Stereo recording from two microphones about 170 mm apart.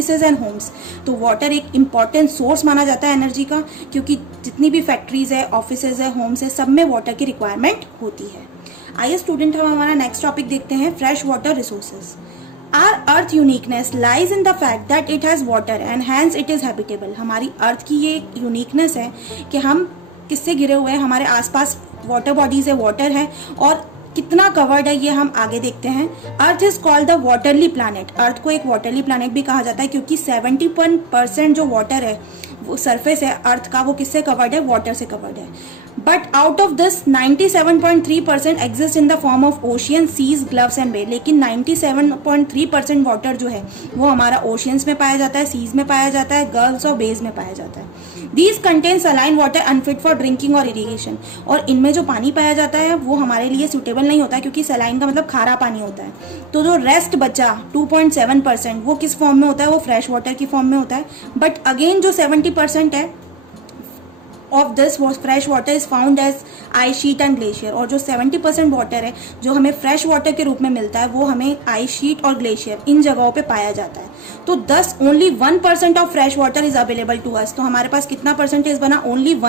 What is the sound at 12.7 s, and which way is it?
A woman's voice, 55° right (ahead or behind).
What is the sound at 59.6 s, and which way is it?
A woman's voice, 55° right (ahead or behind).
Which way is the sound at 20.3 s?
55° right (ahead or behind).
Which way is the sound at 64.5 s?
60° right (ahead or behind).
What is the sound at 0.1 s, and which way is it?
A woman's voice, 55° right (ahead or behind).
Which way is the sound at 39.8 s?
55° right (ahead or behind).